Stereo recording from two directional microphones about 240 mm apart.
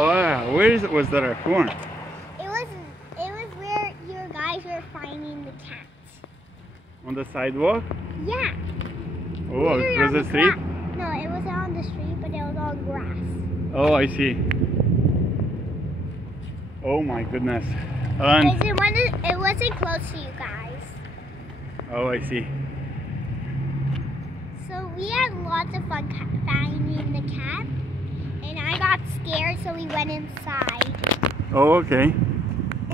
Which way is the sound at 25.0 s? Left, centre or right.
Centre.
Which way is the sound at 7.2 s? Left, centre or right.
Centre.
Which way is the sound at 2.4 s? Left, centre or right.
Centre.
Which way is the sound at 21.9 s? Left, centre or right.
Centre.